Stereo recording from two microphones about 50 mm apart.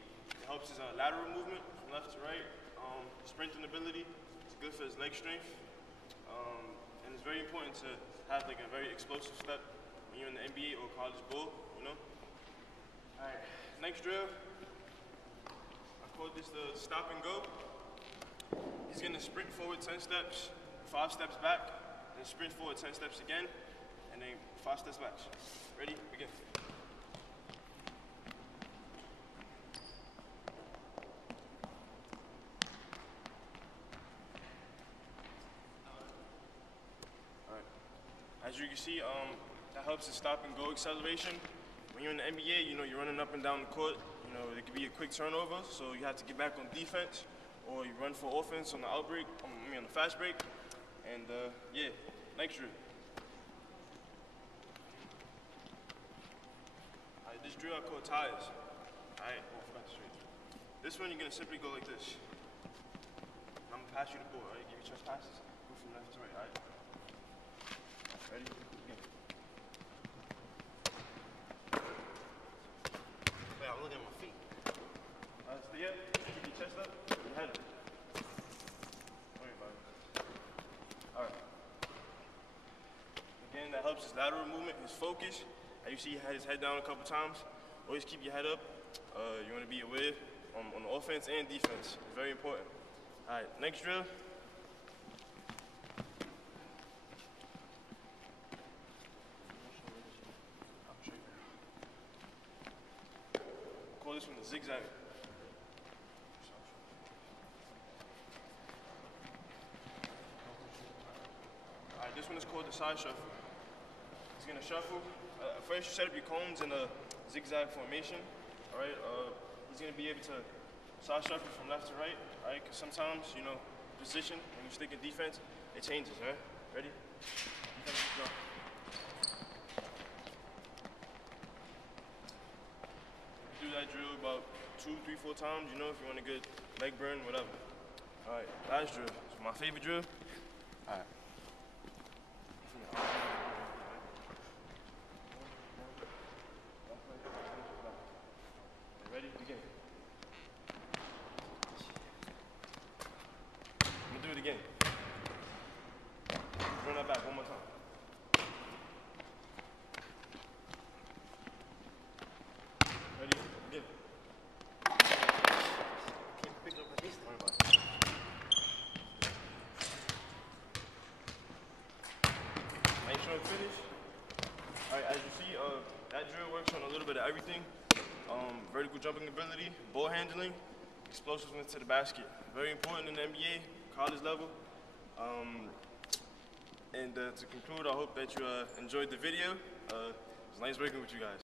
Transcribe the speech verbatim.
It helps his uh, lateral movement from left to right, um, sprinting ability. It's good for his leg strength. Um, and it's very important to have like a very explosive step when you're in the N B A or college ball, you know? All right, next drill. I call this the stop and go. He's gonna sprint forward ten steps, five steps back, then sprint forward ten steps again, and then five steps back. Ready? Begin. As you can see, um, that helps the stop and go acceleration. When you're in the N B A, you know, you're running up and down the court. You know, it could be a quick turnover, so you have to get back on defense, or you run for offense on the outbreak, I mean on the fast break. And uh, yeah, next drill. All right, this drill I call tires. All right, oh, I forgot to straight. This one you're gonna simply go like this. I'm gonna pass you the ball, all right? Give you chest passes. Go from left to right, all right? Ready? Begin. Wait, I'm looking at my feet. Uh, stay up. Keep your chest up. Your head up. Don't worry about it. Alright. Again, that helps his lateral movement, his focus. As you see, he had his head down a couple times. Always keep your head up. Uh, you want to be aware um, on the offense and defense. It's very important. Alright, next drill. Call this one the zigzag. Alright, this one is called the side shuffle. He's gonna shuffle. Uh, first, you set up your cones in a zigzag formation. Alright, uh, he's gonna be able to side shuffle from left to right. Alright, because sometimes, you know, position, when you stick in defense, it changes, alright? Ready? Defense, go. Do that drill about two, three, four times, you know, if you want a good leg burn, whatever. All right, last drill. It's my favorite drill. All right. Ready? Begin. I'm gonna do it again. Run that back one more time. Ready? Begin. Can't pick up like this time. Make sure to finish. Alright, as you see, uh, that drill works on a little bit of everything. Um, vertical jumping ability, ball handling, explosiveness to the basket. Very important in the N B A, college level. Um, and uh, to conclude, I hope that you uh, enjoyed the video. Uh, it was nice working with you guys.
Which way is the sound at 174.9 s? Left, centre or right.
Right.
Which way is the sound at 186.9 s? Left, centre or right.
Centre.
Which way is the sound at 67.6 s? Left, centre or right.
Centre.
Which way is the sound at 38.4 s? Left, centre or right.
Centre.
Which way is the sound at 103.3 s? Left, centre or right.
Left.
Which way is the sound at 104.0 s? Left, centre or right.
Centre.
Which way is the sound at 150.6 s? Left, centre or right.
Centre.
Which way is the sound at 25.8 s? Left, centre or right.
Centre.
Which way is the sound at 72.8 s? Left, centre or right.
Centre.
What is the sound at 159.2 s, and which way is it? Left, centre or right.
Run, centre.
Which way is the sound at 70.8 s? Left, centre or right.
Centre.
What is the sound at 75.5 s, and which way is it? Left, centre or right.
Speech, left.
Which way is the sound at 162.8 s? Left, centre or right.
Centre.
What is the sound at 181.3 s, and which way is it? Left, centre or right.
Speech, centre.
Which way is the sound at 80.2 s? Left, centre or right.
Left.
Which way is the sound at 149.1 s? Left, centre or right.
Centre.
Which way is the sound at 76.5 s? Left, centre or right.
Left.